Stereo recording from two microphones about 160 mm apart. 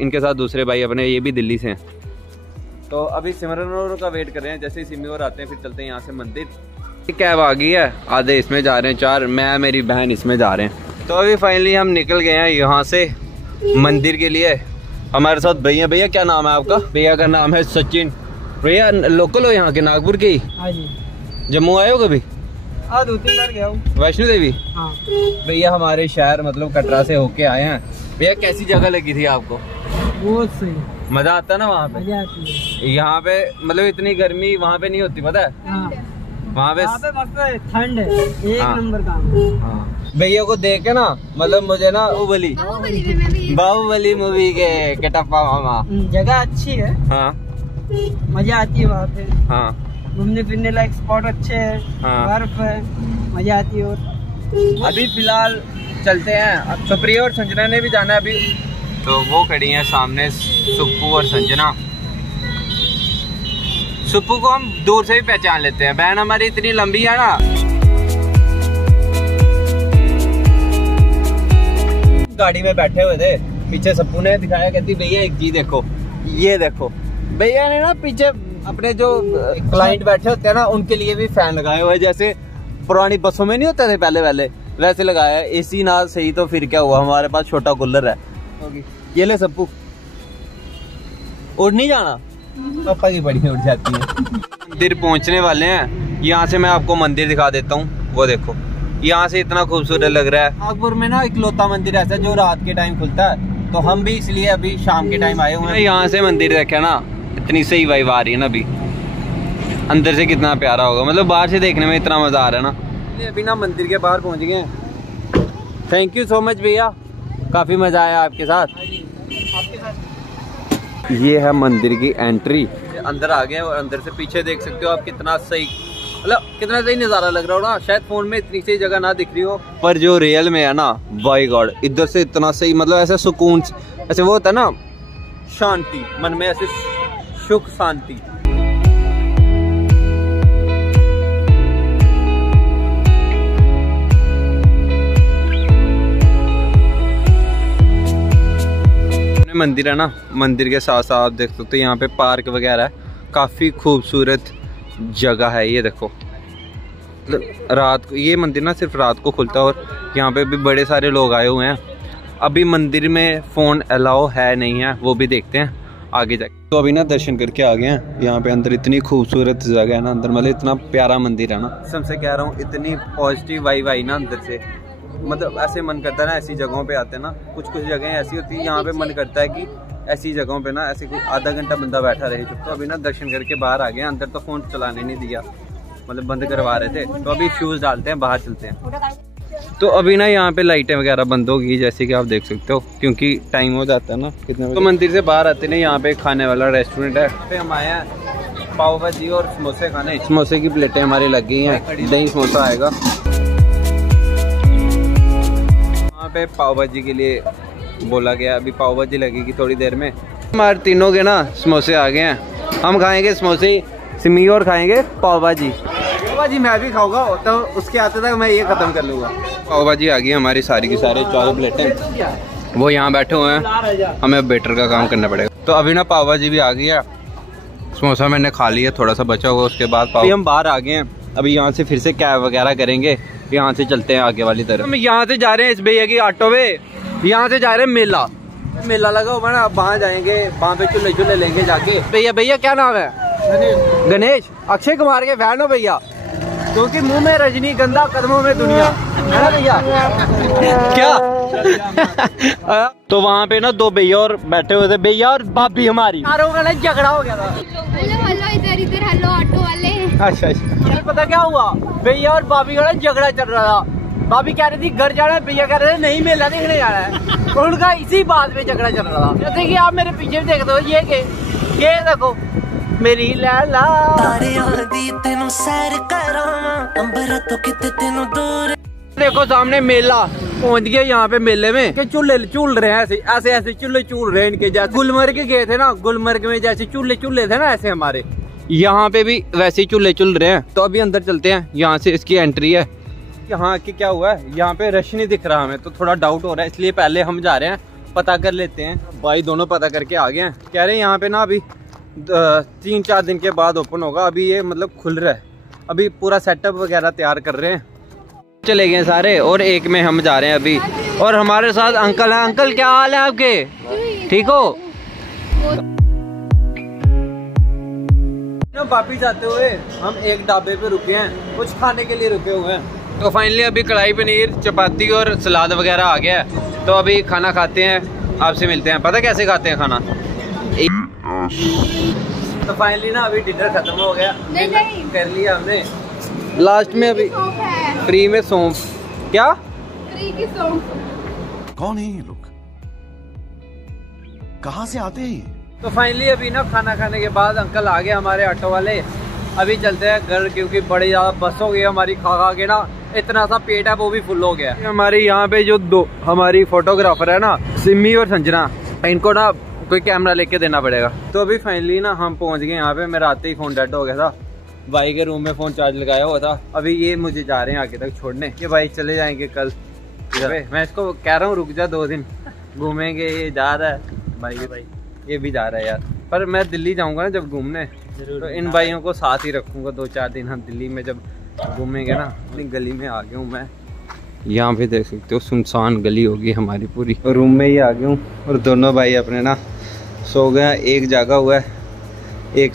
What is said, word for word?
इनके साथ दूसरे भाई अपने, ये भी दिल्ली से हैं। तो अभी सिमरन और का वेट कर रहे हैं, जैसे ही सिमी और आते हैं फिर चलते हैं यहाँ से मंदिर। कैब आ गई है, आधे इसमें जा रहे हैं, चार मैं मेरी बहन इसमें जा रहे हैं। तो अभी फाइनली हम निकल गए हैं यहाँ से मंदिर के लिए। हमारे साथ भैया, भैया क्या नाम है आपका? भैया का नाम है सचिन। भैया लोकल हो यहाँ के, नागपुर के ही? हाँ जी। जम्मू आए हो कभी? हाँ दो तीन बार गया हूँ। वैष्णो देवी? हाँ। भैया हमारे शहर मतलब कटरा से होके आए हैं। भैया कैसी जगह लगी थी आपको? बहुत सही, मजा आता ना वहाँ पे? मजा आती है। यहाँ पे मतलब इतनी गर्मी वहाँ पे नहीं होती, पता है? हाँ। वहाँ पे ठंड है, एक हाँ। नंबर काम। हाँ। भैया को देख के ना मतलब मुझे ना बाहुबली बाहुबली मूवी के कटप्पा मामा। जगह अच्छी है, हाँ मजा आती है वहाँ पे। हाँ घूमने फिरने लायक स्पॉट अच्छे है, हाँ। बर्फ है, मजा आती है। और अभी फिलहाल चलते हैं, सुप्रिया और संजना ने भी जाना है अभी, तो वो खड़ी हैं सामने सुप्पू और संजना। सुप्पू को हम दूर से भी पहचान लेते हैं, बहन हमारी इतनी लंबी है ना। गाड़ी में बैठे हुए थे, पीछे सप्पू ने दिखाया, कहती भैया एक चीज देखो, ये देखो। भैया ने ना पीछे अपने जो क्लाइंट बैठे होते हैं ना उनके लिए भी फैन लगाए हुए, जैसे पुरानी बसों में नहीं होते थे पहले पहले, वैसे लगाया है। एसी ना सही तो फिर क्या हुआ, हमारे पास छोटा कूलर है। ये ले सप्पू, उड़ नहीं जाना, पापा की बड़ी उड़ जाती है। मंदिर पहुंचने वाले हैं, यहाँ से मैं आपको मंदिर दिखा देता हूँ। वो देखो यहाँ से इतना खूबसूरत लग रहा है। नागपुर में ना इकलौता मंदिर ऐसा जो रात के टाइम खुलता है, तो हम भी इसलिए अभी शाम के टाइम आए हुए हैं। यहाँ से मंदिर देखा ना, इतनी सही वाइब आ रही है ना, अभी अंदर से कितना प्यारा होगा, मतलब बाहर से देखने में इतना मजा आ रहा है ना। अभी ना मंदिर के बाहर पहुंच गए हैं। थैंक यू सो मच भैया, काफी मजा आया आपके साथ। आपके साथ ये है मंदिर की एंट्री, अंदर आ गए और अंदर से पीछे देख सकते हो आप कितना सही, मतलब कितना सही नजारा लग रहा हो ना। शायद फोन में इतनी सही जगह ना दिख रही हो, पर जो रियल में है ना, बाय गॉड इधर से इतना सही, मतलब ऐसा सुकून, ऐसे वो होता है ना शांति, मन में ऐसे सुख शांति। मंदिर है ना, मंदिर के साथ साथ आप देख सकते हो यहाँ पे पार्क वगैरह है, काफी खूबसूरत जगह है। ये देखो रात को ये मंदिर ना सिर्फ रात को खुलता है, और यहाँ पे भी बड़े सारे लोग आए हुए हैं। अभी मंदिर में फोन अलाउ है नहीं है, वो भी देखते हैं आगे जाके। तो अभी ना दर्शन करके आ गए हैं। यहाँ पे अंदर इतनी खूबसूरत जगह है ना, अंदर मतलब इतना प्यारा मंदिर है ना, सबसे कह रहा हूँ इतनी पॉजिटिव वाइब आई ना अंदर से, मतलब ऐसे मन करता है ना ऐसी जगहों पे आते हैं ना। कुछ कुछ जगह ऐसी होती है यहाँ पे मन करता है कि ऐसी जगहों पे ना ऐसे कुछ आधा घंटा बंदा बैठा रहे। तो अभी ना दर्शन करके बाहर आ गए, अंदर तो फोन चलाने नहीं दिया, मतलब बंद करवा रहे थे। तो अभी शूज डालते हैं, बाहर चलते हैं। तो अभी ना यहाँ पे लाइटें वगैरह बंद होगी, जैसे कि आप देख सकते हो, क्योंकि टाइम हो जाता है ना कितने। तो मंदिर से बाहर आते ना, यहाँ पे खाने वाला रेस्टोरेंट है, पे हम आए हैं पाव भाजी और समोसे खाने। समोसे की प्लेटें हमारी लग गई हैं, दही समोसा आएगा। पे पाव भाजी के लिए बोला गया अभी पाव भाजी लगेगी थोड़ी देर में। हमारे तीनों के ना समोसे आ गए हैं, हम खाएंगे समोसे, सिमी और खाएंगे पाव भाजी। पाव भाजी मैं भी खाऊंगा तो उसके आते तक मैं ये ख़त्म कर लूँगा। पाव भाजी आ गई हमारी सारी की सारे चारों प्लेटें, वो यहाँ बैठे हुए हैं, हमें वेटर का काम करना पड़ेगा। तो अभी ना पाव भाजी भी आ गई है, समोसा मैंने खा लिया, थोड़ा सा बचा हुआ, उसके बाद पाव हम बाहर आ गए हैं। अभी यहाँ से फिर से कैब वगैरह करेंगे, यहाँ से चलते हैं आगे वाली तरफ। हम यहाँ से जा रहे हैं इस भैया की ऑटो पे, यहाँ से जा रहे हैं मेला, मेला लगा हुआ ना, वहाँ जाएंगे, वहाँ पे चूल्हे चूल्हे लेंगे जाके। भैया भैया क्या नाम है? गणेश। गणेश अक्षय कुमार के फैन हो भैया? क्योंकि मुंह में रजनीगंधा कदमों में दुनिया, है ना भैया? क्या? तो वहाँ पे ना दो भैया और बैठे हुए थे, भैया और भाभी हमारी, झगड़ा हो गया था। हेलो हेलो इधर इधर हेलो ऑटो वाले। अच्छा अच्छा, पता क्या हुआ, भैया और भाभी का झगड़ा चल रहा था। भाभी कह रही थी घर जाना है, भैया कह रहे थे नहीं मेला देखने जाना है। और उनका इसी बात पे झगड़ा चल रहा था। जैसे कि आप मेरे पीछे भी देखते हो, ये के ये देखो मेरी लैला देखो सामने मेला पहुंच गया। यहाँ पे मेले में के चूल्हे चूल रहे हैं, ऐसे ऐसे ऐसे चूल्हे चूल रहे हैं इनके। जैसे गुलमर्ग गए थे ना, गुलमर्ग में जैसे चूल्हे चूल्हे थे ना, ऐसे हमारे यहाँ पे भी वैसे ही चूल्हे चूल रहे हैं। तो अभी अंदर चलते हैं, यहाँ से इसकी एंट्री है। यहाँ की क्या हुआ है, यहाँ पे रश नहीं दिख रहा हमें, तो थोड़ा डाउट हो रहा है, इसलिए पहले हम जा रहे हैं, पता कर लेते हैं। भाई दोनों पता करके आ गए हैं, कह रहे हैं यहाँ पे ना अभी तीन चार दिन के बाद ओपन होगा। अभी ये मतलब खुल रहा है, अभी पूरा सेटअप वगैरह तैयार कर रहे हैं। चले गए सारे और एक में हम जा रहे हैं अभी, और हमारे साथ अंकल हैं। अंकल क्या हाल है आपके, ठीक हो? वापिस आते हुए हम एक ढाबे पे रुके हैं, कुछ खाने के लिए रुके हुए हैं। तो फाइनली अभी कढ़ाई पनीर, चपाती और सलाद वगैरह आ गया है। तो अभी खाना खाते हैं, आपसे मिलते हैं। पता कैसे खाते हैं खाना? तो फाइनली ना अभी डिनर खत्म हो गया, नहीं, नहीं। कर लिया हमने। लास्ट में अभी फ्री में सौंफ, क्या फ्री की सौंफ? कौन है ये लोग, कहाँ से आते हैं? तो फाइनली अभी ना खाना खाने के बाद अंकल आ गए हमारे ऑटो वाले। अभी चलते हैं घर, क्योंकि बड़ी ज्यादा बस हो गई हमारी, खा खा के ना इतना सा पेट है वो भी फुल हो गया। हमारे यहाँ पे जो दो हमारी फोटोग्राफर है ना, सिमी और संजना, इनको ना कोई कैमरा लेके देना पड़ेगा। तो अभी फाइनली ना हम पहुंच गए यहाँ पे। मेरा आते ही फोन डेड हो गया था, भाई के रूम में फोन चार्ज लगाया हुआ था। अभी ये मुझे जा रहे हैं आगे तक छोड़ने, ये भाई चले जाएंगे कल। मैं इसको कह रहा हूँ रुक जा दो दिन, घूमेंगे। ये जा रहा है भाई, ये भाई ये भी जा रहा है यार। पर मैं दिल्ली जाऊंगा ना जब घूमने, तो इन भाइयों को साथ ही रखूंगा दो चार दिन। हम दिल्ली में जब घूमेंगे ना, अपनी गली में आ गया हूँ मैं। यहाँ पे देख सकते हो सुनसान गली होगी हमारी पूरी, और रूम में ही आ गया हूँ। और दोनों भाई अपने ना सो गए, एक जागा हुआ है, एक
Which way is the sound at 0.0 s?
Centre (ahead or behind).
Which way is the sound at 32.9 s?
90° left.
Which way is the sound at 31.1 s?
90° left.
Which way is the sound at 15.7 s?
20° right (ahead or behind).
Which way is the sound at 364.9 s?
40° left (ahead or behind).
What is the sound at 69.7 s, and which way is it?
Music, centre (ahead or behind).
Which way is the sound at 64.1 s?
15° left (ahead or behind).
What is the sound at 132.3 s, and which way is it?
Speech, 25° right (ahead or behind).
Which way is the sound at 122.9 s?
5° left (ahead or behind).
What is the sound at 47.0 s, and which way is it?
Speech, 80° left.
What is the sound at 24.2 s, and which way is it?
Speech, 65° right (ahead or behind).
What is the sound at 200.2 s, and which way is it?
Speech, 20° right (ahead or behind).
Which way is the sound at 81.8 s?
40° left (ahead or behind).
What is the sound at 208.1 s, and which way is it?
Speech, 20° right (ahead or behind).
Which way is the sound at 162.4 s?
15° left (ahead or behind).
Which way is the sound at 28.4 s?
55° left (ahead or behind).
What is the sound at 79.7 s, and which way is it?
Speech, 15° left (ahead or behind).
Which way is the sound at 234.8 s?
10° left (ahead or behind).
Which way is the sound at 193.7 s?
40° left (ahead or behind).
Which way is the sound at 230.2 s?
10° left (ahead or behind).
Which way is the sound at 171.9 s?
15° left (ahead or behind).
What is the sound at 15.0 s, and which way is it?
Speech, 5° left (ahead or behind).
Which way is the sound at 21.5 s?
45° right (ahead or behind).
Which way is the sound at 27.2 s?
20° left (ahead or behind).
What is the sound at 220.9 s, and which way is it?
A man's voice, 40° left (ahead or behind).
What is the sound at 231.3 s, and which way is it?
Speech, 35° right (ahead or behind).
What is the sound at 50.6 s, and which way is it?
Speech, 10° left (ahead or behind).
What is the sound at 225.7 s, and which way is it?
Speech, 25° left (ahead or behind).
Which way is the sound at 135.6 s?
15° left (ahead or behind).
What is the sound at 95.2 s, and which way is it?
Speech, 10° right (ahead or behind).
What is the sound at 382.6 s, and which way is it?
Speech, 15° left (ahead or behind).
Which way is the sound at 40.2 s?
20° left (ahead or behind).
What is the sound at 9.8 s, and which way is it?
Speech, 40° left (ahead or behind).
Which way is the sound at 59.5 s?
10° left (ahead or behind).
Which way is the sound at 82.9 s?
20° left (ahead or behind).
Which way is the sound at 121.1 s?
15° left (ahead or behind).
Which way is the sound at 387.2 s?
5° left (ahead or behind).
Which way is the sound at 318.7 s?
20° left (ahead or behind).